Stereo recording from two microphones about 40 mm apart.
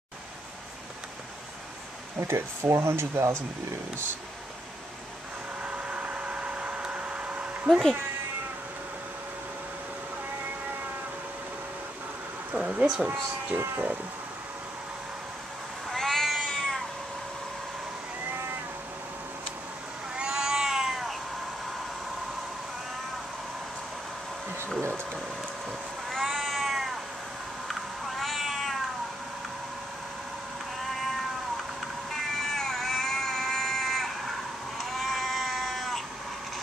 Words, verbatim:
Okay, four hundred thousand views. Monkey! Oh, this one's stupid. Actually, no, it's better.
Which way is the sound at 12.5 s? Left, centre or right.
Right.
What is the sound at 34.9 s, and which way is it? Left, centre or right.
Sheep, centre.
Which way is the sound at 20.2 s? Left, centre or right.
Centre.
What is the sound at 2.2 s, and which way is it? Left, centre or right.
Speech, right.